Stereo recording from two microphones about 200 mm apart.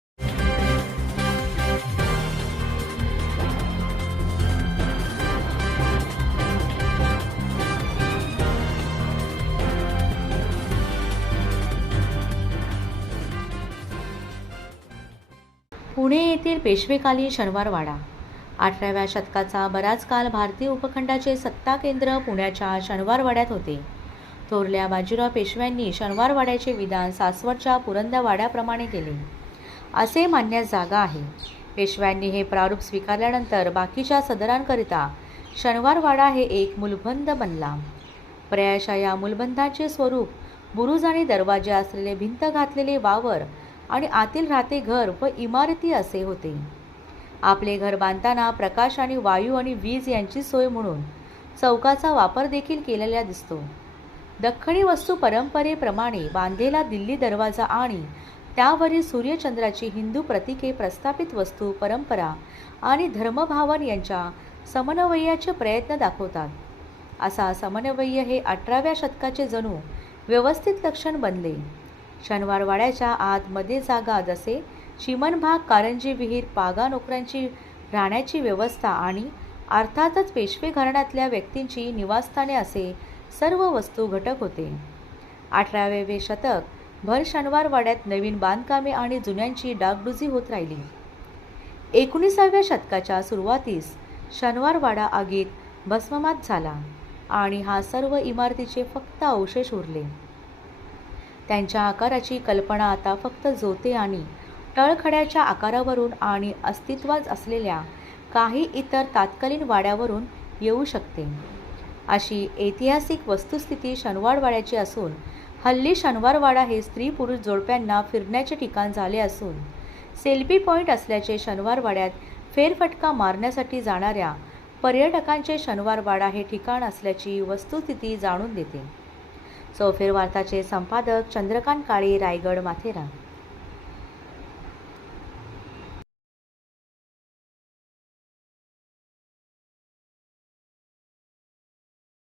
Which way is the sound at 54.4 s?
Centre (ahead or behind).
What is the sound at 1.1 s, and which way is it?
Music, centre (ahead or behind).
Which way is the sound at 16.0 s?
5° left (ahead or behind).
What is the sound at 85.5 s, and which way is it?
A woman's voice, 5° left (ahead or behind).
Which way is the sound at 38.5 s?
Centre (ahead or behind).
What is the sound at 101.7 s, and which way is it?
A woman's voice, 5° left (ahead or behind).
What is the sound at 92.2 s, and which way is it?
A woman's voice, 5° left (ahead or behind).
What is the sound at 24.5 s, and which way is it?
A woman's voice, centre (ahead or behind).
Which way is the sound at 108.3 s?
5° left (ahead or behind).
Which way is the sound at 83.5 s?
20° right (ahead or behind).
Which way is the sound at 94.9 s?
Centre (ahead or behind).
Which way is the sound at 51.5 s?
15° right (ahead or behind).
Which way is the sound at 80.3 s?
Centre (ahead or behind).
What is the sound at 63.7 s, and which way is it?
A woman's voice, 5° left (ahead or behind).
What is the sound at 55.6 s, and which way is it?
A woman's voice, centre (ahead or behind).